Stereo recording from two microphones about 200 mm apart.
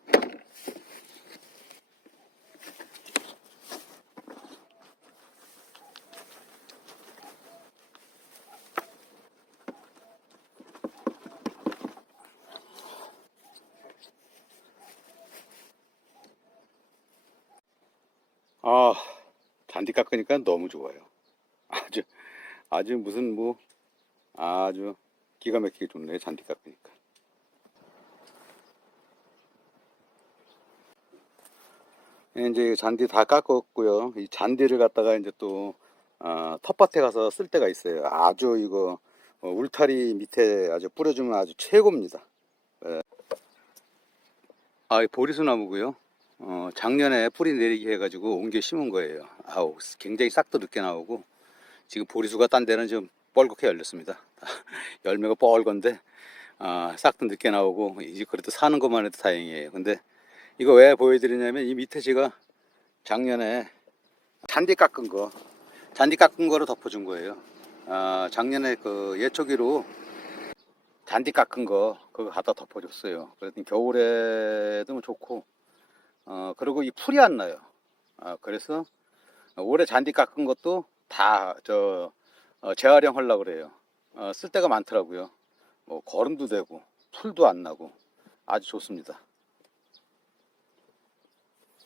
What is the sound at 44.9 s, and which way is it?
Speech, 5° left (ahead or behind).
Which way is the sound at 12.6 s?
30° left (ahead or behind).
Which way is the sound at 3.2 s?
25° left (ahead or behind).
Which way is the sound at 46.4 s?
5° left (ahead or behind).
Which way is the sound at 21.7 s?
5° right (ahead or behind).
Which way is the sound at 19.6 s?
5° right (ahead or behind).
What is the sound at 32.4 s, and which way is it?
Speech, 10° right (ahead or behind).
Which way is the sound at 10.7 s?
5° right (ahead or behind).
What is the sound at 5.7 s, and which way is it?
Bird, 5° right (ahead or behind).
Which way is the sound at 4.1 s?
15° left (ahead or behind).